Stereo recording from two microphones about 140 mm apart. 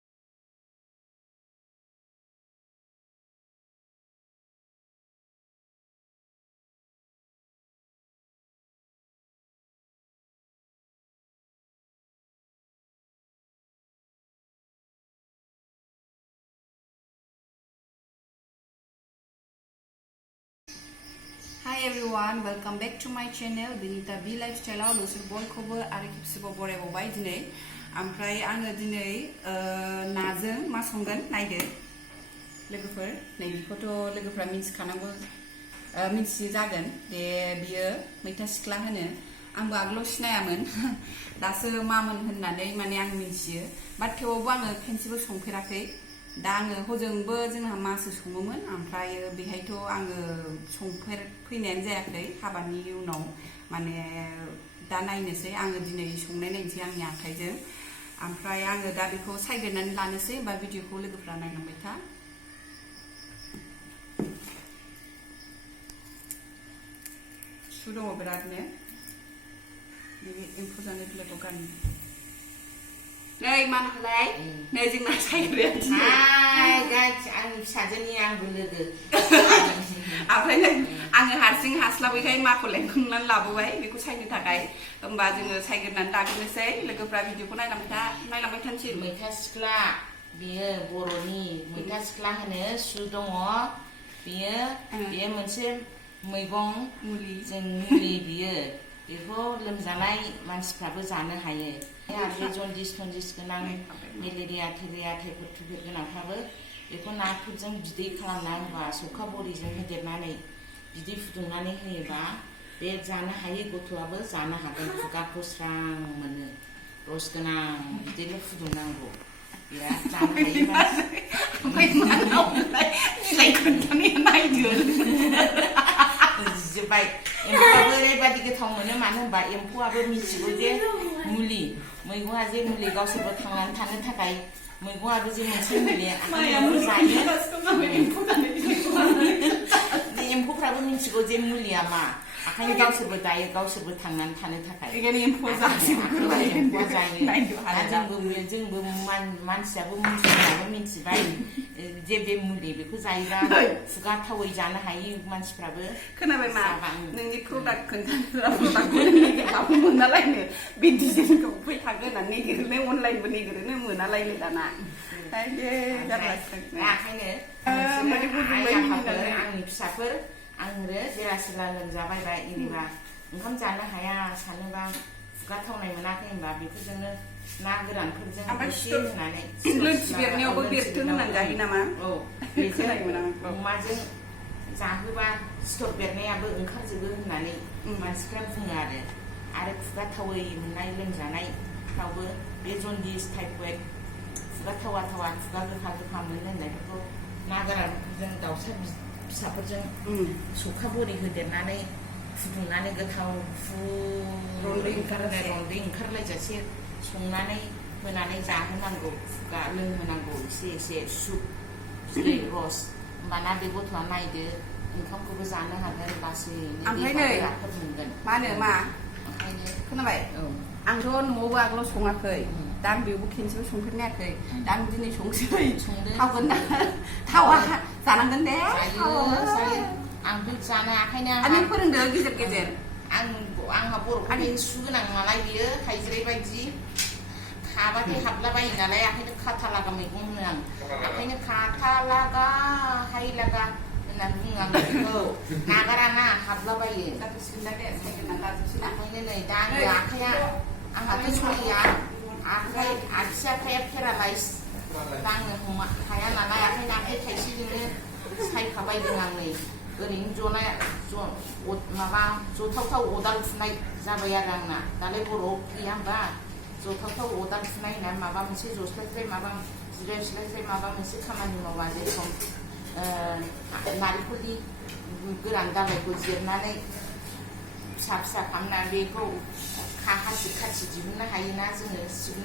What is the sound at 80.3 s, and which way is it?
A woman's voice, centre (ahead or behind).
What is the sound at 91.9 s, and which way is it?
A woman's voice, 20° left (ahead or behind).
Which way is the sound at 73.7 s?
5° right (ahead or behind).